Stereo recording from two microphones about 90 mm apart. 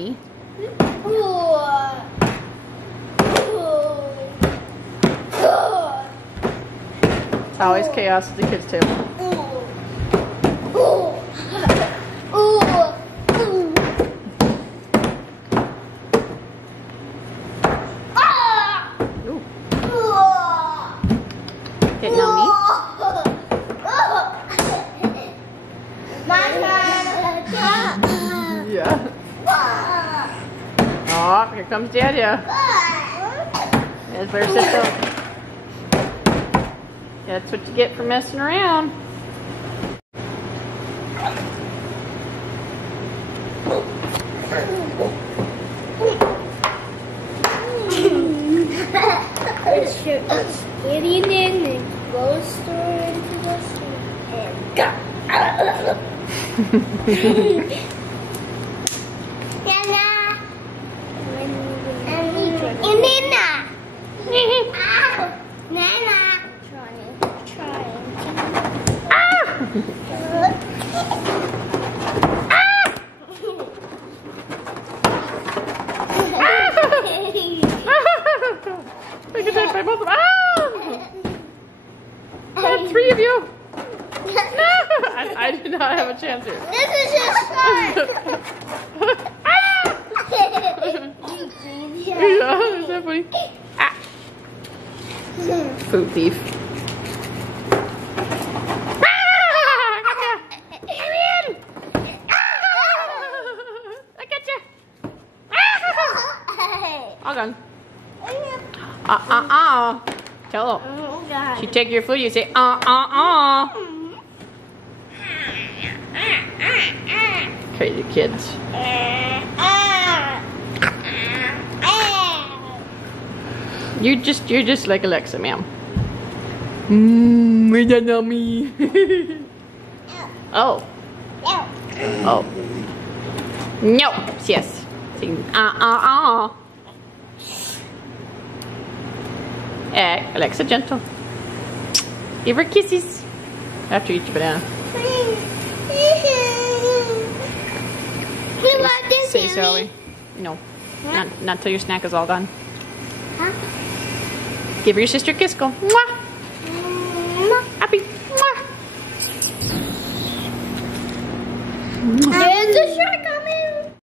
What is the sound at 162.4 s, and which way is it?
Speech, 15° left (ahead or behind).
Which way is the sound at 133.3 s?
15° right (ahead or behind).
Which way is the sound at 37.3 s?
20° left (ahead or behind).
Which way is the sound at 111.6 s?
10° right (ahead or behind).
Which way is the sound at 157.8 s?
20° right (ahead or behind).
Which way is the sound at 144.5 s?
20° right (ahead or behind).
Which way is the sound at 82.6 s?
20° left (ahead or behind).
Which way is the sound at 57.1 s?
15° left (ahead or behind).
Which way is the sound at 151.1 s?
15° left (ahead or behind).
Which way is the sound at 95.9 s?
15° left (ahead or behind).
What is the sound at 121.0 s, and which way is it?
Cat, 15° left (ahead or behind).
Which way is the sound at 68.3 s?
20° right (ahead or behind).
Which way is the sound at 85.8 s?
15° left (ahead or behind).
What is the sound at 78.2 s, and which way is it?
Snicker, 10° left (ahead or behind).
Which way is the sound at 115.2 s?
20° left (ahead or behind).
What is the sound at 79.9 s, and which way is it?
Snicker, 10° left (ahead or behind).